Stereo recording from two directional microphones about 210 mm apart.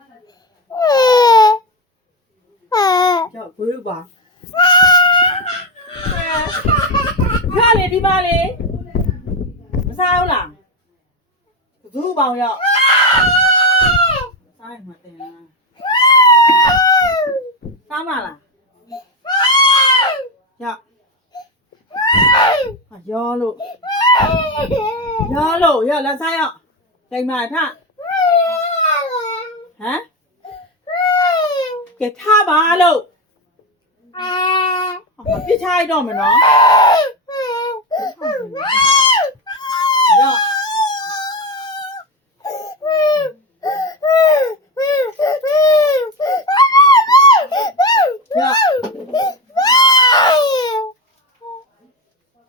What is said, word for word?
ကြောက်ကိုရပါရလေဒီပါလေမစားဘူးလားဘူးပေါင်ရောက်စားရင်မတင်လားစားမလားကြောက်ရောလို့ရောလို့ရလက်စားရောက်တိမ်မာထဟမ်ကဲထားပါလို့ပြစ်ချလိုက်တော့မယ်နော်ရော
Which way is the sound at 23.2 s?
5° left (ahead or behind).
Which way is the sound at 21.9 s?
20° left (ahead or behind).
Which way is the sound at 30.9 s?
20° left (ahead or behind).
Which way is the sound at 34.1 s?
20° left (ahead or behind).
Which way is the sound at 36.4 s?
20° left (ahead or behind).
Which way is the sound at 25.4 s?
5° left (ahead or behind).